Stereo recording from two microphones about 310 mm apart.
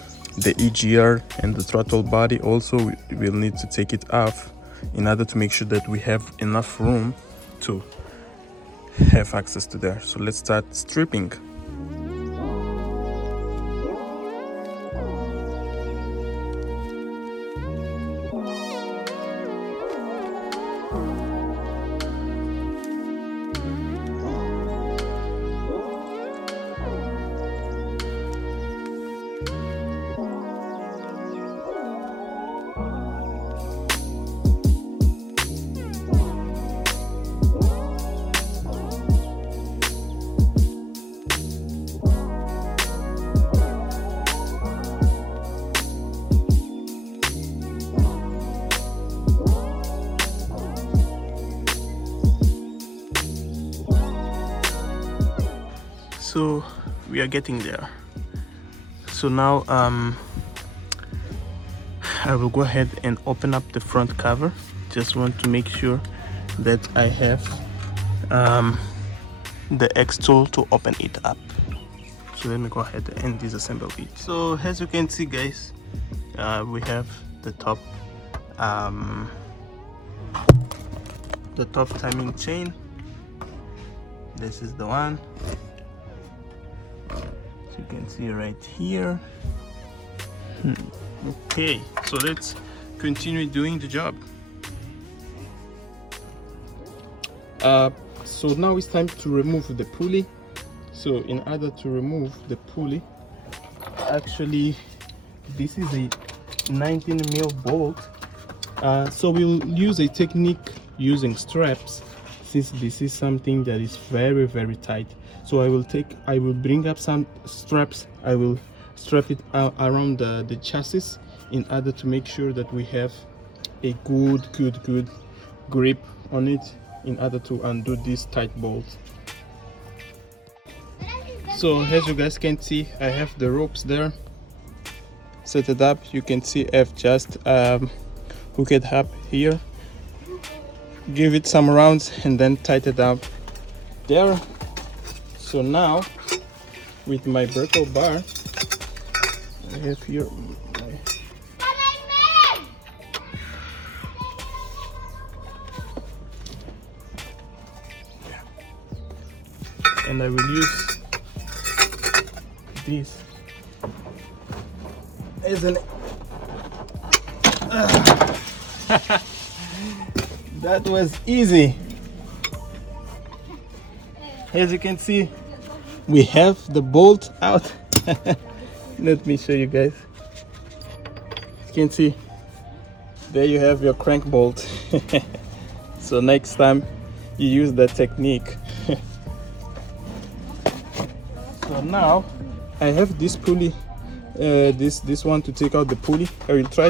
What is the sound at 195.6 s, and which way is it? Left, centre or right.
Speech, centre.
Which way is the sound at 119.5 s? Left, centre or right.
Left.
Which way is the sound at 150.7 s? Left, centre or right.
Centre.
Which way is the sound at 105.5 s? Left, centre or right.
Centre.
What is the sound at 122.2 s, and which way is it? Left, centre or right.
Speech, centre.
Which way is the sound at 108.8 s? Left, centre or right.
Left.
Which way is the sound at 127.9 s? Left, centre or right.
Centre.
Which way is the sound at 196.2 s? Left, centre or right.
Centre.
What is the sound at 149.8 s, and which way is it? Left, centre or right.
Speech, centre.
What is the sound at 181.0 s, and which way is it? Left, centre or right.
Coin, centre.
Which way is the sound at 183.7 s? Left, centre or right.
Centre.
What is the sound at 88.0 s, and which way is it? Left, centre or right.
Speech, centre.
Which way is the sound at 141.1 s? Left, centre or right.
Centre.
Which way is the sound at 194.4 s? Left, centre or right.
Centre.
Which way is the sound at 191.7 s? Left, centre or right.
Centre.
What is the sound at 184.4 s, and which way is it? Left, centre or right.
Speech, centre.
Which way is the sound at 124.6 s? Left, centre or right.
Left.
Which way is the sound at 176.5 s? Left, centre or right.
Centre.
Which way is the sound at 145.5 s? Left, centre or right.
Left.